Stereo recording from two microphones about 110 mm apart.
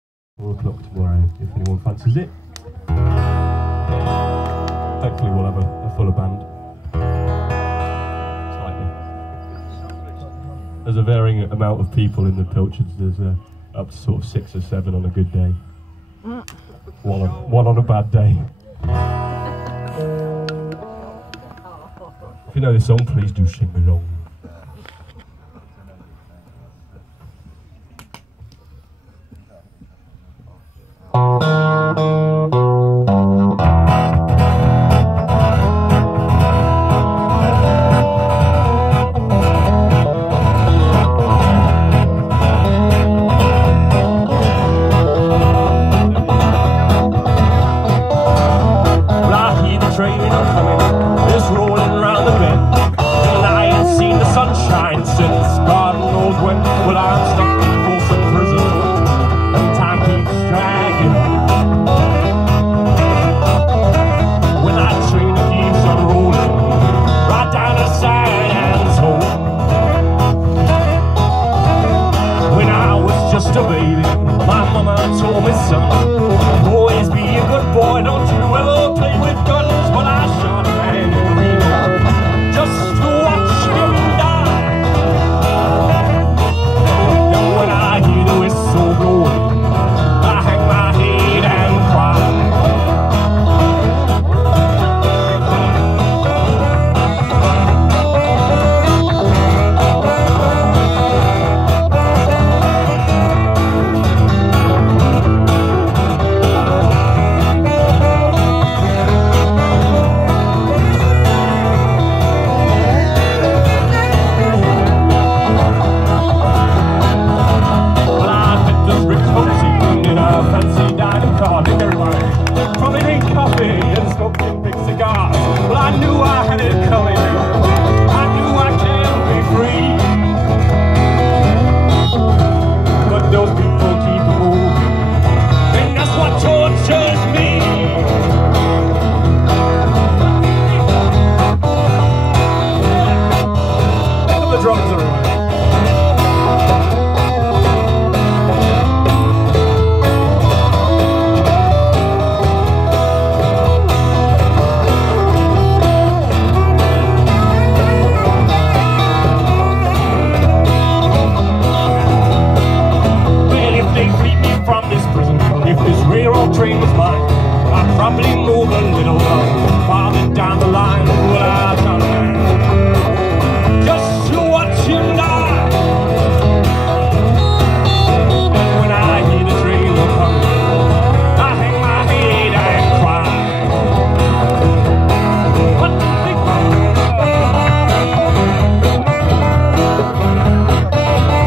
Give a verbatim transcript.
Four o'clock tomorrow, if anyone fancies it. Hopefully we'll have a, a fuller band. Slightly. There's a varying amount of people in the Pilchards. There's uh, up to sort of six or seven on a good day. One on, one on a bad day. If you know this song, please do sing along.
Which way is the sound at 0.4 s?
Centre (ahead or behind).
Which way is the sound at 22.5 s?
Centre (ahead or behind).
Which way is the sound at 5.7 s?
10° right (ahead or behind).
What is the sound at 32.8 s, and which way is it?
Music, 5° right (ahead or behind).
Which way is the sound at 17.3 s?
5° right (ahead or behind).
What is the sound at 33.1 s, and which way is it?
Music, 15° right (ahead or behind).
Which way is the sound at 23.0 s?
10° right (ahead or behind).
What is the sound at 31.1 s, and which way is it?
Music, 10° right (ahead or behind).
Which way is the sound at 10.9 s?
10° right (ahead or behind).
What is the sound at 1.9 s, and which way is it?
A man's voice, 10° right (ahead or behind).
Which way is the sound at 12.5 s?
10° right (ahead or behind).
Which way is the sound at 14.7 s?
10° right (ahead or behind).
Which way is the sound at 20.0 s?
25° right (ahead or behind).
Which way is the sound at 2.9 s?
10° right (ahead or behind).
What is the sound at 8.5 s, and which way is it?
Music, 10° right (ahead or behind).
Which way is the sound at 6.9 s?
5° right (ahead or behind).